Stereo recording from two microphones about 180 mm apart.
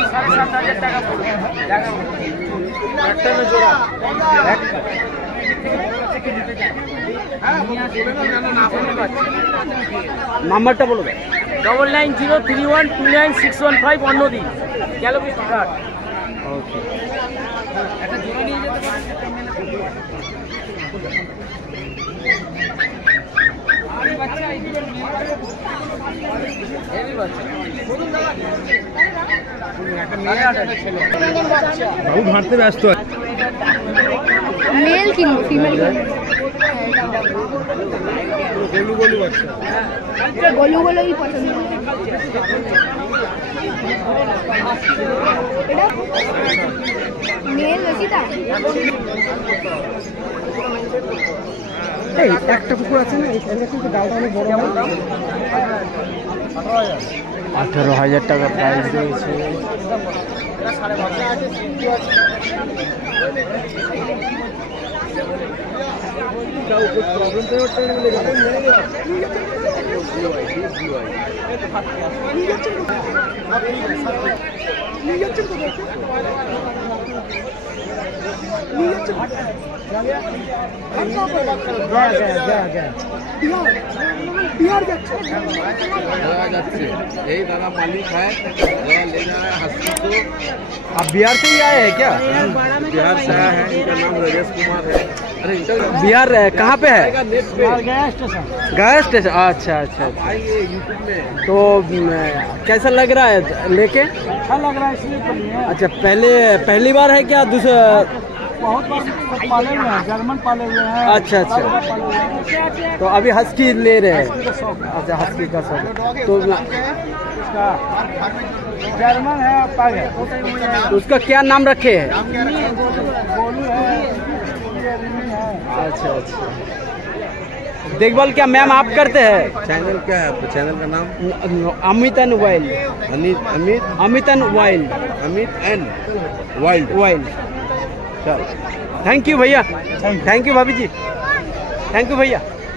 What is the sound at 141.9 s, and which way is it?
Speech, centre (ahead or behind).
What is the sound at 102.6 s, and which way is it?
Speech, 30° left (ahead or behind).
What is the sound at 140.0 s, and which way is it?
A man's voice, 20° left (ahead or behind).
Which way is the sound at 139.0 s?
10° right (ahead or behind).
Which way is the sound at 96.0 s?
25° left (ahead or behind).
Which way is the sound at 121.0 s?
10° left (ahead or behind).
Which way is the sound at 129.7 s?
55° right (ahead or behind).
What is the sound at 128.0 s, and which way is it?
A man's voice, 10° right (ahead or behind).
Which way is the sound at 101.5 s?
15° left (ahead or behind).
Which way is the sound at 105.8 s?
30° left (ahead or behind).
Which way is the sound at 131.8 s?
25° right (ahead or behind).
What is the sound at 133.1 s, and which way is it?
Speech, 50° right (ahead or behind).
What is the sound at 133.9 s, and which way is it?
Speech, 40° right (ahead or behind).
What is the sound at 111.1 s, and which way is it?
Speech, 25° left (ahead or behind).